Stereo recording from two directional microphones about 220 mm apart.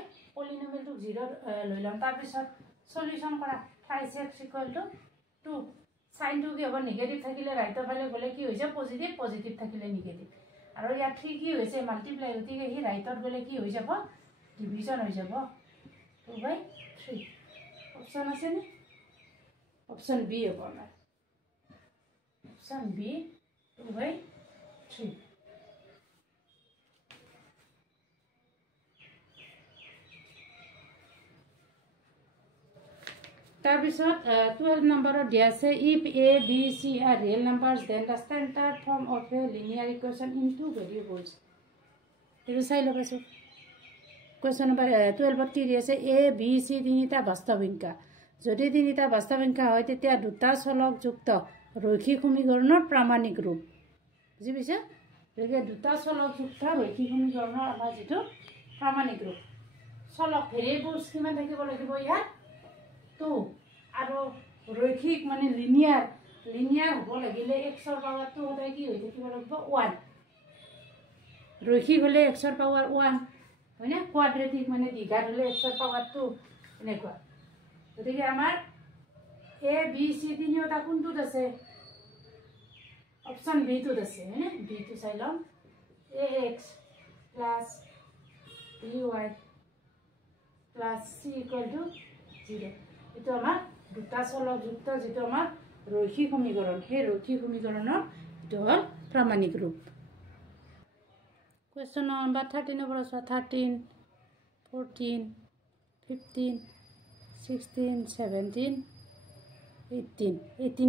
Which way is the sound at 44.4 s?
35° right (ahead or behind).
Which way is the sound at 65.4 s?
35° right (ahead or behind).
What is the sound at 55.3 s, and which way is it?
A woman's voice, 50° right (ahead or behind).